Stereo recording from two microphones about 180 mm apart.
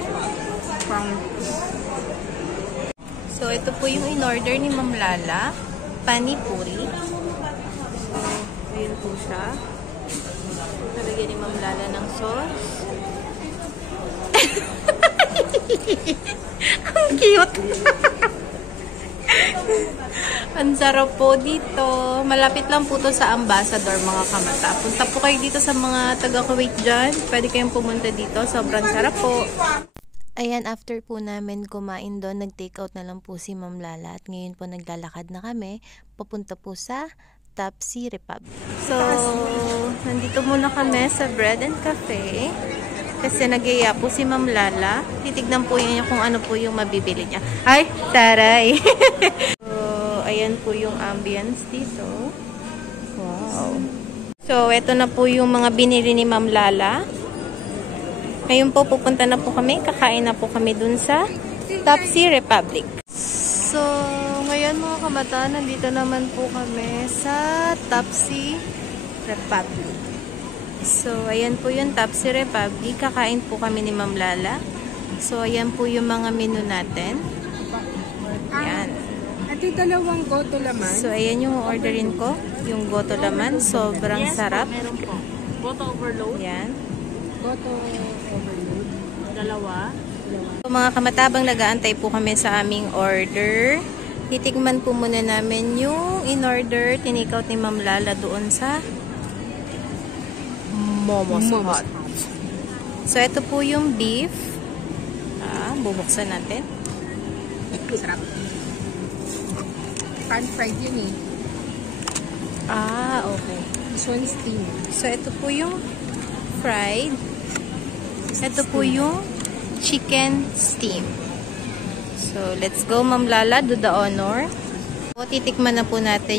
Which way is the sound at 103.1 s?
5° right (ahead or behind).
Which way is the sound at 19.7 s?
5° left (ahead or behind).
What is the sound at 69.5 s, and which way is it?
Speech, 20° right (ahead or behind).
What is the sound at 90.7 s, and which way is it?
A woman's voice, centre (ahead or behind).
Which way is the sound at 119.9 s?
Centre (ahead or behind).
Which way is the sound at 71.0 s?
Centre (ahead or behind).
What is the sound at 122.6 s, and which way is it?
Speech, 5° left (ahead or behind).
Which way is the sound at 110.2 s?
70° right (ahead or behind).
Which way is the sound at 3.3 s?
10° right (ahead or behind).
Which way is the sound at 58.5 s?
5° right (ahead or behind).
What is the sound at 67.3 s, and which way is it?
Speech, centre (ahead or behind).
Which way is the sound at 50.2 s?
Centre (ahead or behind).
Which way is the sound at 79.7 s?
65° right (ahead or behind).